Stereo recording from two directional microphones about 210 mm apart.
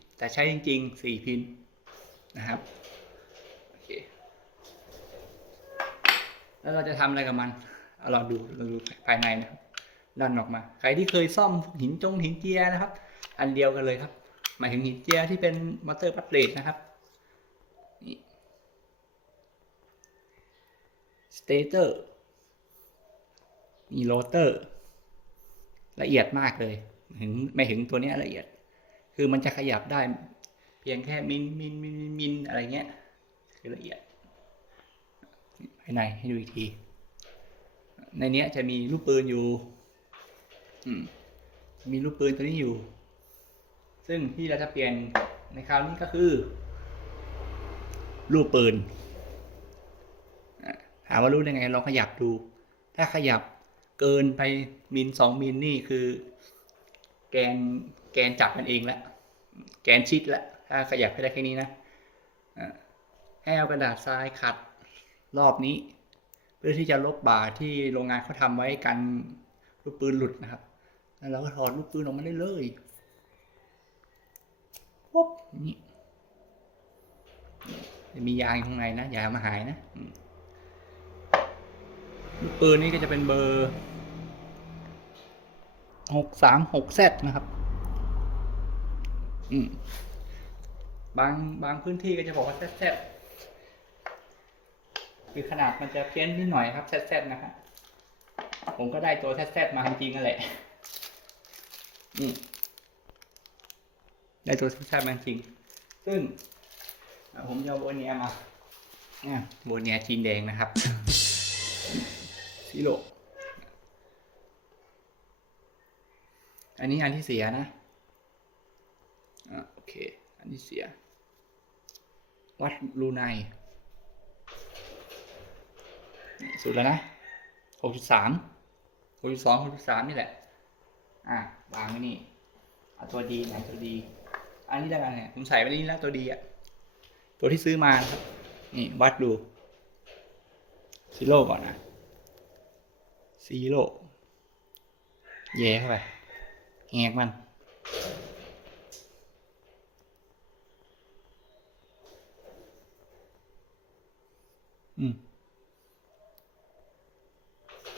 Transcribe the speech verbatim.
แต่ใช้จริงๆสี่พินนะครับโอเคแล้วเราจะทำอะไรกับมันเอาลองดูลองดูภายในนะครับดันออกมาใครที่เคยซ่อมหินจงหินเจียนะครับอันเดียวกันเลยครับหมายถึงหินเจียที่เป็นมอเตอร์บัตเลดนะครับนี่สเตเตอร์มีโรเตอร์ละเอียดมากเลยถึงไม่ถึงตัวนี้ละเอียดคือมันจะขยับได้เพียงแค่มิลมิลมิลมิลอะไรเงี้ยคือละเอียดภายในให้ดูอีกทีในนี้จะมีลูกปืนอยู่อืมมีลูกปืนตัวนี้อยู่ซึ่งที่เราจะเปลี่ยนในคราวนี้ก็คือลูกปืนถามว่ารู้ได้ไงลองขยับดูถ้าขยับเกินไปมิลสองมิลนี่คือแกนแกนจับมันเองแล้วแกนชิดแล้วถ้าขยับให้ได้แค่นี้นะให้เอากระดาษทรายขัดรอบนี้เพื่อที่จะลบบาที่โรงงานเขาทำไว้กันลูกปืนหลุดนะครับแล้วเราก็ถอดลูกปืนออกมาได้เลยปุ๊บนี่มียางอยู่ข้างในนะอย่ามาหายนะลูกปืนนี้ก็จะเป็นเบอร์หกสามหก แซด นะครับอืมบางบางพื้นที่ก็จะบอกว่า แซด แซด คือขนาดมันจะเพี้ยนนิดหน่อยครับ แซด แซด นะครับผมก็ได้ตัว แซด แซด มาจริงๆนั่นแหละอืมได้ตัว แซด แซด มาจริงซึ่งผมจะเอาโบเนียมาเนี่ยโบเนียจีนแดงนะครับซิโลอันนี้อันที่เสียนะอ่ะโอเคอันที่เสียวัดรูไนสุดแล้วนะหกจุดสาม หกจุดสอง หกจุดสามนี่แหละอ่ะวางไว้นี่เอาตัวดีไหนตัวดีอันนี้ได้ไงผมใส่ไว้นี่แล้วตัวดีอ่ะตัวที่ซื้อมาครับนี่วัดดูซิโลก่อนนะซีโร่แย่เข้าไปแงกมันอืม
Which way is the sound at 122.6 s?
45° right (ahead or behind).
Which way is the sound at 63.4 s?
55° right (ahead or behind).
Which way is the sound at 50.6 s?
45° right (ahead or behind).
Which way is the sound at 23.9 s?
45° right (ahead or behind).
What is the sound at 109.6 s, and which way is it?
Speech, 50° right (ahead or behind).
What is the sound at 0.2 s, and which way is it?
Speech, 55° right (ahead or behind).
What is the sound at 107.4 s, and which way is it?
Speech, 55° right (ahead or behind).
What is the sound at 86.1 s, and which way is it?
Speech, 40° right (ahead or behind).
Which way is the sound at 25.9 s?
50° right (ahead or behind).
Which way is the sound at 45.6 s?
50° right (ahead or behind).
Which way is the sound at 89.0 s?
40° right (ahead or behind).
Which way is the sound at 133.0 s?
40° right (ahead or behind).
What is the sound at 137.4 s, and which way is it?
Speech, 40° right (ahead or behind).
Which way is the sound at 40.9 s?
50° right (ahead or behind).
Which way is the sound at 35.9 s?
45° right (ahead or behind).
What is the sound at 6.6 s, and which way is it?
A man's voice, 55° right (ahead or behind).